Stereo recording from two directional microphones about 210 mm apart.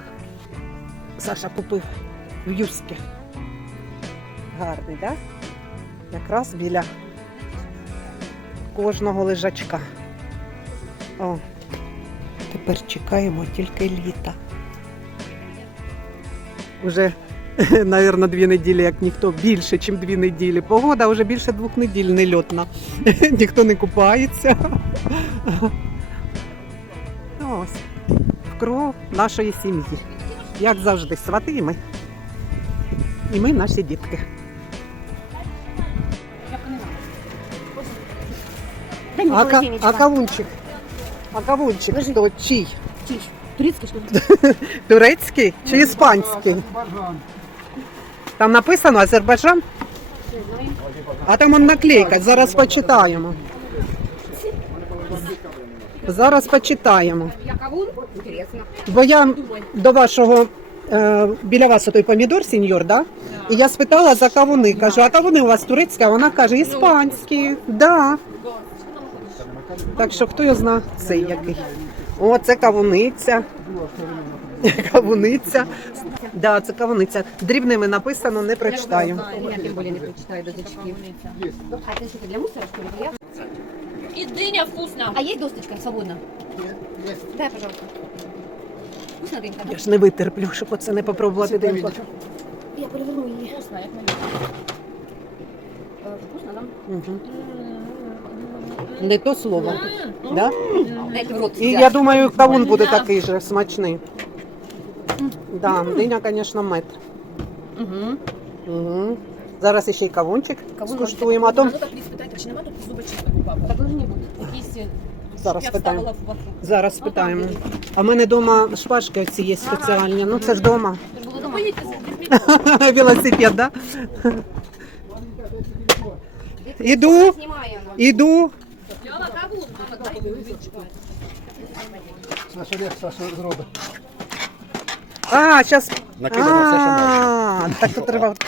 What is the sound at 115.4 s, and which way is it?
Speech, 20° right (ahead or behind).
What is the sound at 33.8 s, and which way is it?
Speech, centre (ahead or behind).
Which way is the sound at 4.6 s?
15° right (ahead or behind).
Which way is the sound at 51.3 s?
40° right (ahead or behind).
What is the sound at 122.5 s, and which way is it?
Speech, 30° right (ahead or behind).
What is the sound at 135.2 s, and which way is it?
Speech, 5° right (ahead or behind).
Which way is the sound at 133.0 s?
15° left (ahead or behind).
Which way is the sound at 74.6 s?
10° right (ahead or behind).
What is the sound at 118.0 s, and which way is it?
Speech, 35° right (ahead or behind).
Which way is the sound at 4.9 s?
Centre (ahead or behind).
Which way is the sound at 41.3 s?
10° right (ahead or behind).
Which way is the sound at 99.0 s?
25° right (ahead or behind).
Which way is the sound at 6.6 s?
15° right (ahead or behind).